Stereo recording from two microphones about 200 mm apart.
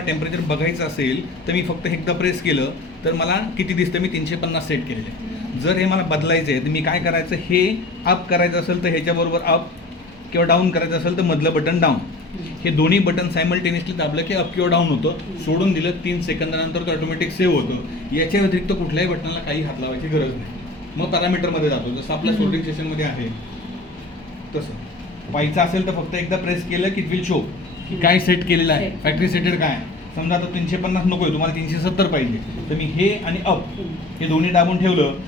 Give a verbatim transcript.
Temperature बघायचं असेल तर मी फक्त एकदा प्रेस केलं तर मला किती दिसतं, मी तीनशे पन्नास सेट केलेलं आहे. जर हे मला बदलायचं आहे तर मी काय करायचं, हे अप करायचं असेल तर ह्याच्याबरोबर अप किंवा डाऊन करायचं असेल तर मधलं बटन डाऊन, हे दोन्ही बटन सायमल्टेनियसली दाबलं की अप किंवा डाऊन होतं. सोडून दिलं तीन सेकंदानंतर ऑटोमॅटिक सेव्ह होतं. याच्या व्यतिरिक्त कुठल्याही बटनाला काही हात लावायची गरज नाही. मग पॅरामीटरमध्ये जातो, जसं आपल्या सोल्डरिंग सेशनमध्ये आहे तसं. पाहायचं असेल तर फक्त एकदा प्रेस केलं की विल शो की काय सेट केलेलं आहे, फॅक्टरी सेटेड काय आहे. समजा आता तीनशे पन्नास नको आहे, तुम्हाला तीनशे सत्तर पाहिजे, तर मी हे आणि अप हे दोन्ही दाबून ठेवलं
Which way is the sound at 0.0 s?
60° left (ahead or behind).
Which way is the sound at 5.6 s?
60° left (ahead or behind).